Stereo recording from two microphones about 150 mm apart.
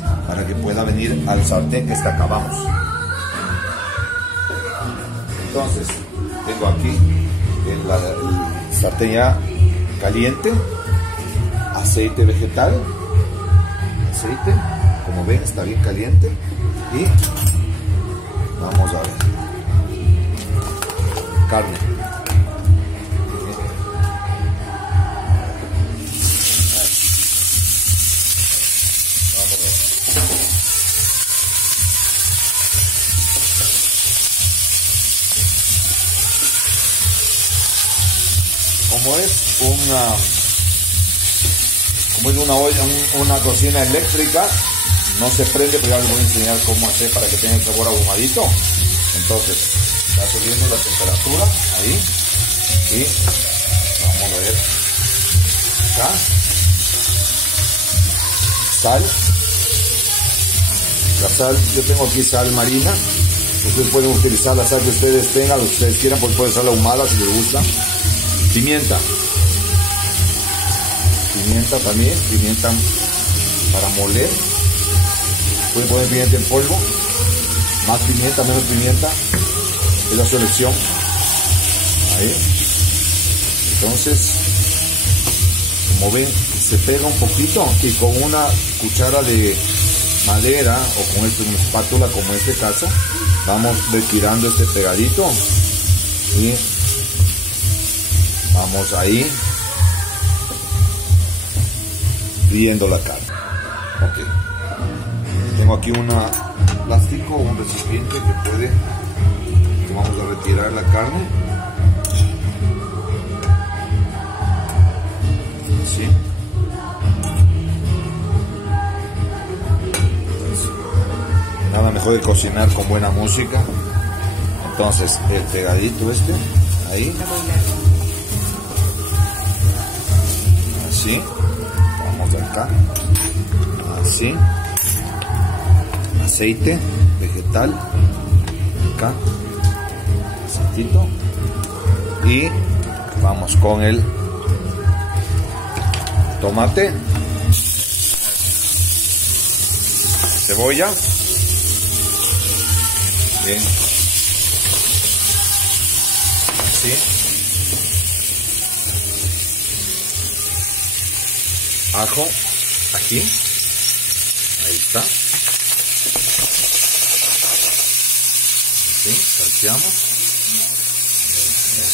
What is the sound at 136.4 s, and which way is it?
Speech, 65° left (ahead or behind).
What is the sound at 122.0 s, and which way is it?
Speech, 55° left (ahead or behind).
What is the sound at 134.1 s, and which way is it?
Speech, 60° left (ahead or behind).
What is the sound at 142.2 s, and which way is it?
Speech, 50° left (ahead or behind).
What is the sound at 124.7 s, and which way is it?
Speech, 60° left (ahead or behind).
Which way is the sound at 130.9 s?
45° left (ahead or behind).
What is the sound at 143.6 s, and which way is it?
Speech, 30° left (ahead or behind).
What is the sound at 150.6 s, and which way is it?
Speech, centre (ahead or behind).